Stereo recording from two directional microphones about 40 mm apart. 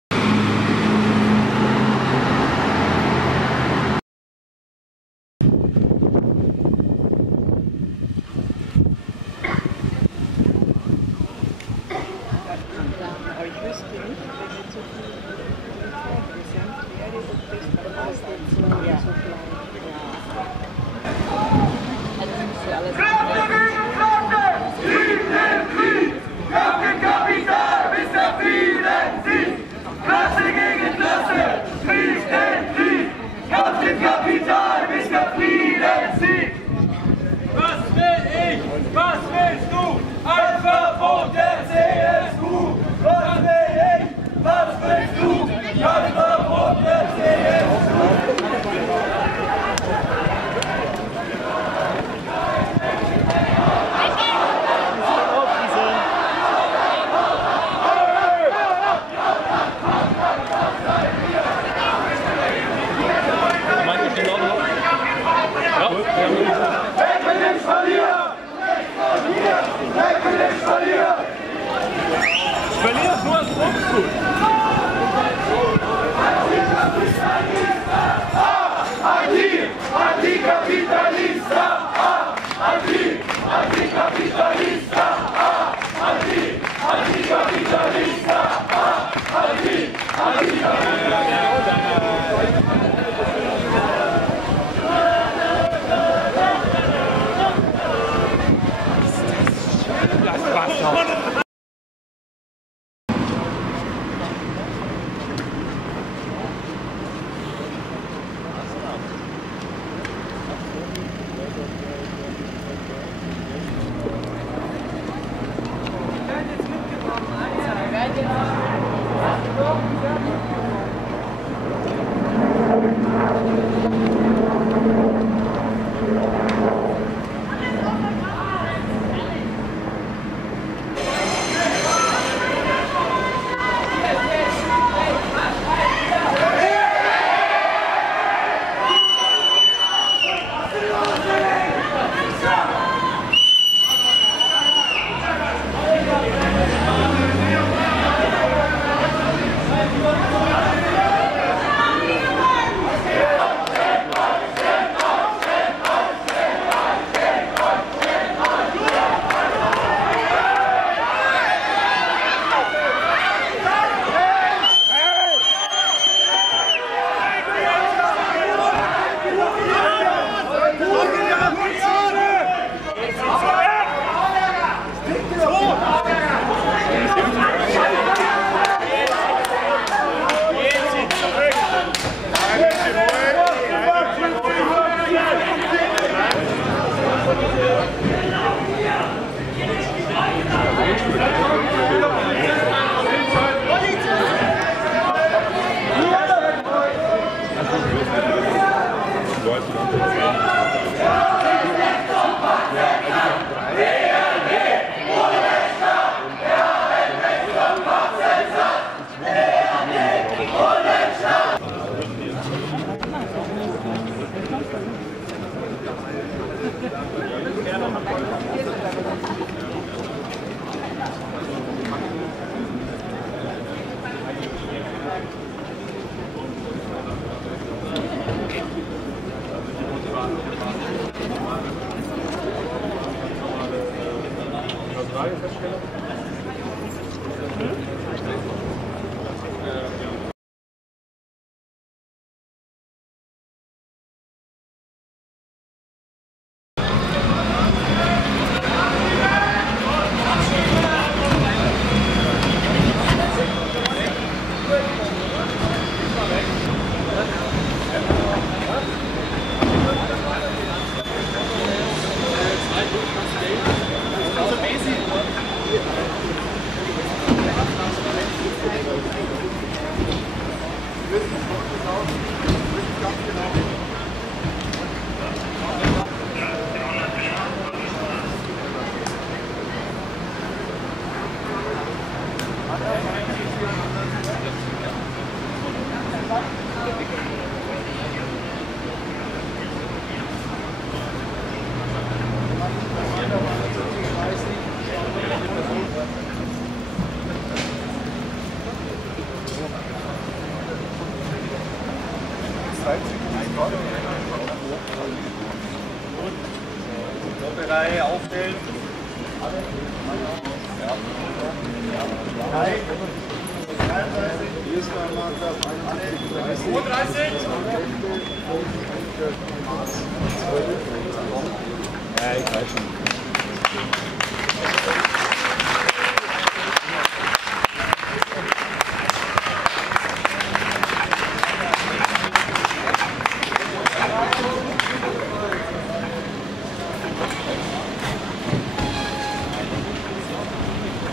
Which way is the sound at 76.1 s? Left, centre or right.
Centre.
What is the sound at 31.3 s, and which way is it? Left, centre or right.
Battle cry, centre.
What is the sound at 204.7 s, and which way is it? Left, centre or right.
Battle cry, centre.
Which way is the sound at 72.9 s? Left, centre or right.
Centre.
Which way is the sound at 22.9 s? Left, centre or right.
Centre.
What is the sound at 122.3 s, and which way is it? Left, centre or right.
Vehicle, right.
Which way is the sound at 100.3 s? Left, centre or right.
Left.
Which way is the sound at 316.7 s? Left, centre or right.
Centre.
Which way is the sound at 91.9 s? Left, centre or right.
Left.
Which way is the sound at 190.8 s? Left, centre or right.
Centre.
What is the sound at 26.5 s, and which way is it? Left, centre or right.
Crowd, centre.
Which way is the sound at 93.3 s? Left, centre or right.
Centre.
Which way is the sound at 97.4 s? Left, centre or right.
Centre.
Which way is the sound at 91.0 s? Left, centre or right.
Centre.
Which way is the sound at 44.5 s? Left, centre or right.
Centre.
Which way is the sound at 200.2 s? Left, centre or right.
Centre.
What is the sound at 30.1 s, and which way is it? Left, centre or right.
Music, centre.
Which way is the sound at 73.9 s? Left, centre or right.
Centre.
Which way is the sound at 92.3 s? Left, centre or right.
Centre.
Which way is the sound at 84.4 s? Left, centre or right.
Centre.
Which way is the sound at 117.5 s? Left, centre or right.
Centre.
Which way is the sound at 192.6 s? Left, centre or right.
Centre.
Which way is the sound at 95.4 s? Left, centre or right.
Left.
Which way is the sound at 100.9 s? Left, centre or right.
Centre.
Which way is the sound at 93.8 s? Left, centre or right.
Left.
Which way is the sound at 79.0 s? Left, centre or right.
Centre.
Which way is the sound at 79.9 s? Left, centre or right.
Centre.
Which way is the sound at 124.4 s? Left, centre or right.
Right.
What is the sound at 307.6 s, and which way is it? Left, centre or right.
Speech, centre.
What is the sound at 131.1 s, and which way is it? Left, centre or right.
Vehicle, centre.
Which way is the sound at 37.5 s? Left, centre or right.
Centre.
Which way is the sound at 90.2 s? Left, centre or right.
Centre.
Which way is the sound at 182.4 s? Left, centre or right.
Centre.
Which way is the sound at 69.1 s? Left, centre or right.
Centre.